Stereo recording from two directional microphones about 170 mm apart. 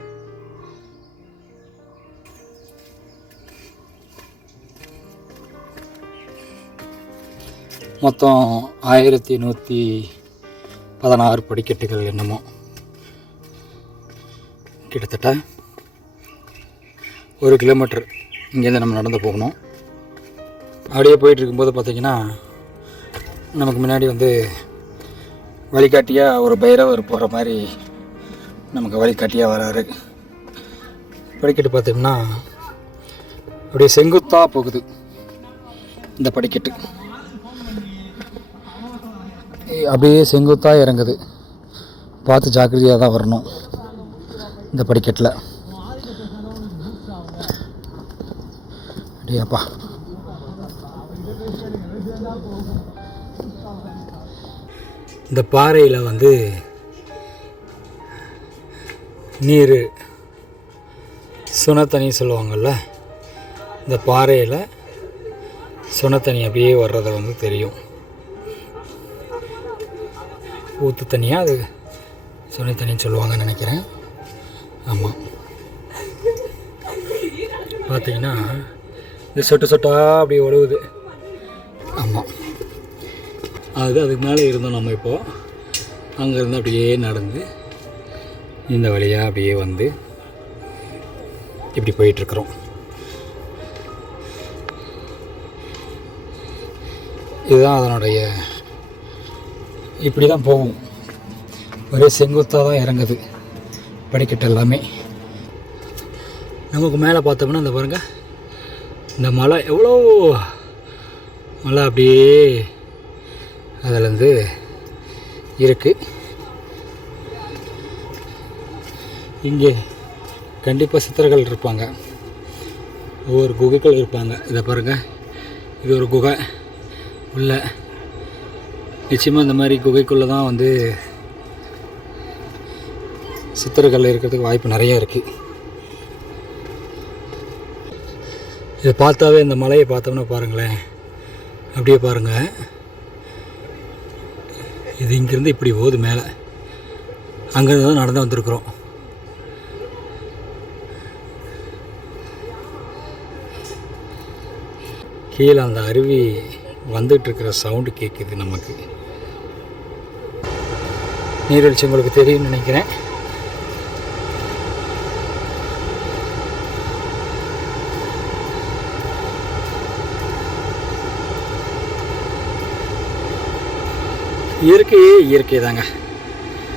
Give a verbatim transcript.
மொத்தம் ஆயிரத்தி நூற்றி பதினாறு படிக்கட்டுகள் என்னமோ கிட்டத்தட்ட ஒரு கிலோமீட்டர் இங்கேருந்து நம்ம நடந்து போகணும். அப்படியே போயிட்டு இருக்கும்போது பார்த்திங்கன்னா நமக்கு முன்னாடி வந்து வழிகாட்டியாக ஒரு பைரவர் போகிற மாதிரி நமக்கு வழிகாட்டியாக வராரு. படிக்கட்டு பார்த்திங்கன்னா அப்படியே செங்குத்தாக போகுது இந்த படிக்கட்டு, அப்படியே செங்குத்தாக இறங்குது. பார்த்து ஜாக்கிரதையாக தான் வரணும் இந்த படிக்கட்டில். அப்படியாப்பா இந்த பாறையில் வந்து நீர் சுனத்தண்ணி சொல்லுவாங்கள்ல, இந்த பாறையில் சுனத்தண்ணி அப்படியே வர்றதை வந்து தெரியும். ஊற்று தண்ணியாக அது சுனை தண்ணின்னு சொல்லுவாங்கன்னு நினைக்கிறேன். ஆமாம், பார்த்திங்கன்னா இது சொட்டு சொட்டாக அப்படி ஒழுகுது. ஆமாம், அது அதுக்கு மேலே இருந்தோம் நம்ம. இப்போது அங்கேருந்து அப்படியே நடந்து இந்த வழியாக அப்படியே வந்து இப்படி போயிட்டுருக்குறோம். இதுதான் அதனுடைய, இப்படி தான் போகும். ஒரே செங்குத்தாக தான் இறங்குது படிக்கட்டு எல்லாமே. நமக்கு மேலே பார்த்தோம்னா இந்த பாருங்கள், இந்த மலை எவ்வளோ மலை அப்படியே அதிலேருந்து இருக்குது. இங்கே கண்டிப்பாக சித்தர்கள் இருப்பாங்க, ஒவ்வொரு குகைகள் இருப்பாங்க. இதை பாருங்கள், இது ஒரு குகை உள்ள. நிச்சயமாக இந்த மாதிரி குகைக்குள்ளே தான் வந்து சித்தர்கள் இருக்கிறதுக்கு வாய்ப்பு நிறையா இருக்குது. இதை பார்த்தாவே இந்த மலையை பார்த்தோம்னா பாருங்களேன், அப்படியே பாருங்கள், இது இங்கேருந்து இப்படி போகுது மேலே. அங்கேருந்து தான் நடந்து வந்திருக்குறோம். கீழே அந்த அருவி வந்துட்டுருக்கிற சவுண்டு கேட்குது நமக்கு. நீர்வீழ்ச்சி உங்களுக்கு தெரியும்னு நினைக்கிறேன். இயற்கையே இயற்கை தாங்க.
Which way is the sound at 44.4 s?
25° left (ahead or behind).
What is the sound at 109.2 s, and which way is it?
Speech, 10° left (ahead or behind).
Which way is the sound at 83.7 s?
10° left (ahead or behind).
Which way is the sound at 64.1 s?
5° left (ahead or behind).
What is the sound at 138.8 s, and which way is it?
Speech, 25° left (ahead or behind).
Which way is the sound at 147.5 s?
10° left (ahead or behind).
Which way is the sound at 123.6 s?
40° left (ahead or behind).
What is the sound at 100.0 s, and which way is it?
Speech, 30° left (ahead or behind).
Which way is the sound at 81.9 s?
20° left (ahead or behind).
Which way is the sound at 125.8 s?
5° left (ahead or behind).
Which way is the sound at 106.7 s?
25° left (ahead or behind).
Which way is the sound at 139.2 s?
15° left (ahead or behind).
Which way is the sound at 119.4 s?
35° left (ahead or behind).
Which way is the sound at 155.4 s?
5° left (ahead or behind).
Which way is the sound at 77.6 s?
10° left (ahead or behind).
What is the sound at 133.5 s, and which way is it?
Speech, 25° left (ahead or behind).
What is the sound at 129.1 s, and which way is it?
Speech, 5° left (ahead or behind).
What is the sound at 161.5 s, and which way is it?
Speech, 25° left (ahead or behind).